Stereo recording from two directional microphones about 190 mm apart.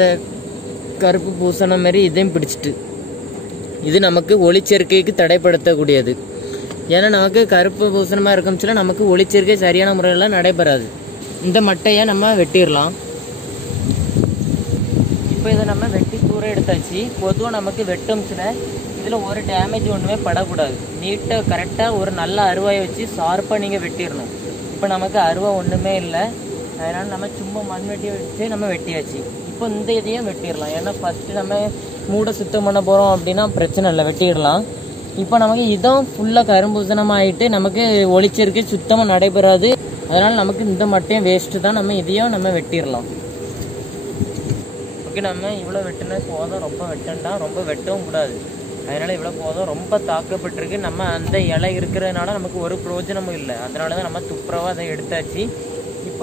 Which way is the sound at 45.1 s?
5° left (ahead or behind).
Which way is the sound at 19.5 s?
Centre (ahead or behind).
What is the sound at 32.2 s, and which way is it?
Speech, 20° left (ahead or behind).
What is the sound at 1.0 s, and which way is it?
Speech, 60° left (ahead or behind).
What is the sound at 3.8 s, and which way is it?
Speech, 60° left (ahead or behind).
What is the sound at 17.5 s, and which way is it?
Speech, 5° left (ahead or behind).